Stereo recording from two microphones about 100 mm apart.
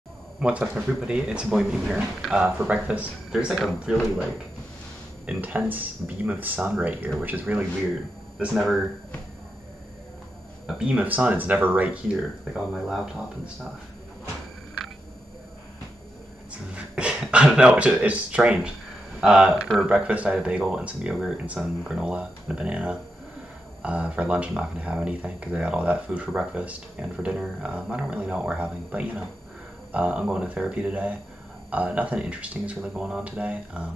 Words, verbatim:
What's up, everybody? It's your boy Beam here. Uh, for breakfast, there's like a really like intense beam of sun right here, which is really weird. There's never a beam of sun. It's never right here, like on my laptop and stuff. It's, I don't know. It's, it's strange. Uh, for breakfast, I had a bagel and some yogurt and some granola and a banana. Uh, for lunch, I'm not going to have anything because I had all that food for breakfast. And for dinner, um, I don't really know what we're having, but you know, uh, I'm going to therapy today. Uh, nothing interesting is really going on today. Um,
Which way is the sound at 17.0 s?
10° right (ahead or behind).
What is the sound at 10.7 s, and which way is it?
Speech, 10° right (ahead or behind).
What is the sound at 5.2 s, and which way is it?
Speech, 15° right (ahead or behind).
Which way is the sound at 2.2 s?
15° right (ahead or behind).